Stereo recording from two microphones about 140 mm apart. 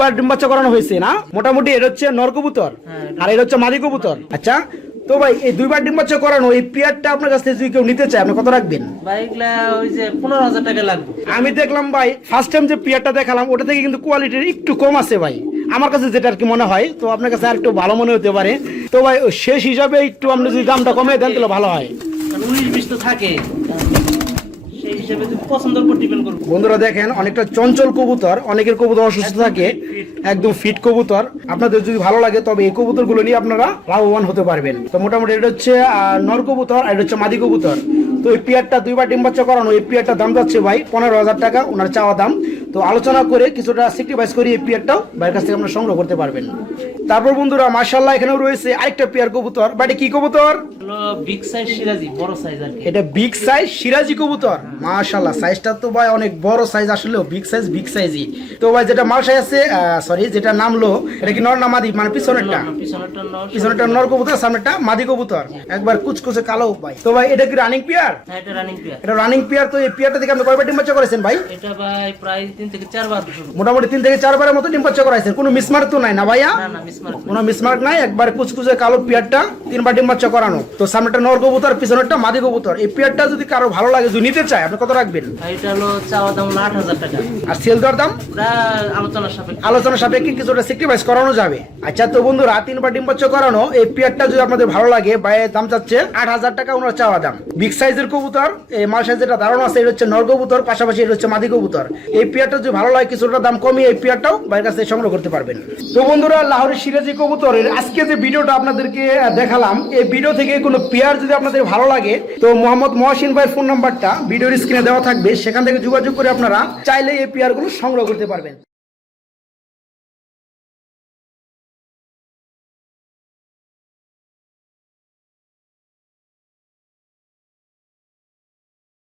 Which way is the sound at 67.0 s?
15° left (ahead or behind).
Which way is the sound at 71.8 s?
55° right (ahead or behind).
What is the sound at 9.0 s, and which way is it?
Speech, 30° right (ahead or behind).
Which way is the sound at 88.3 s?
15° right (ahead or behind).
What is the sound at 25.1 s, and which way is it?
Speech, 45° right (ahead or behind).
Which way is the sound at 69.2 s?
5° left (ahead or behind).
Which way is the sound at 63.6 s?
Centre (ahead or behind).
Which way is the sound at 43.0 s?
5° left (ahead or behind).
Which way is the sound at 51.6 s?
35° right (ahead or behind).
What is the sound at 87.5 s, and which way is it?
Speech, 5° right (ahead or behind).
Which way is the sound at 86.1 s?
25° right (ahead or behind).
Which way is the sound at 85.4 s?
20° right (ahead or behind).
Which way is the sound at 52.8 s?
Centre (ahead or behind).